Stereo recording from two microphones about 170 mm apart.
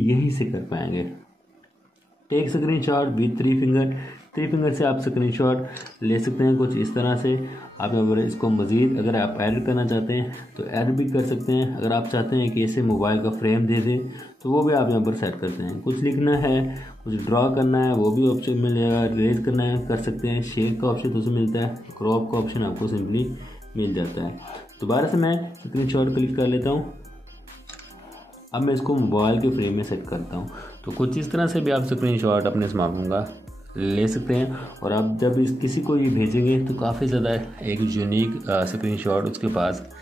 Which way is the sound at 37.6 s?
15° right (ahead or behind).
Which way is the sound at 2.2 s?
20° left (ahead or behind).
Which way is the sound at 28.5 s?
20° left (ahead or behind).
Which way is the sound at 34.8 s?
20° left (ahead or behind).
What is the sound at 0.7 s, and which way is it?
Speech, 25° left (ahead or behind).